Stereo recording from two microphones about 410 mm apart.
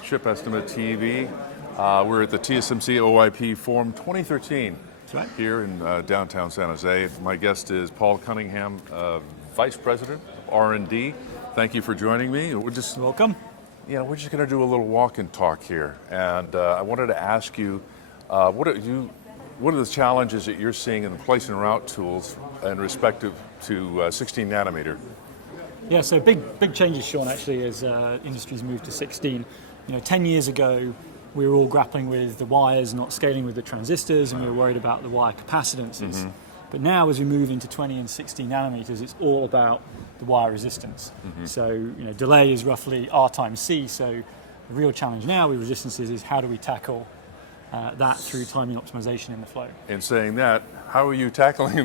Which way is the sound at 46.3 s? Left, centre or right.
Right.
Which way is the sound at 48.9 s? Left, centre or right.
Right.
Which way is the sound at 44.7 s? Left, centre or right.
Right.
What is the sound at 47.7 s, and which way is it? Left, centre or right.
Speech, right.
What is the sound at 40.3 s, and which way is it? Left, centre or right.
Speech, right.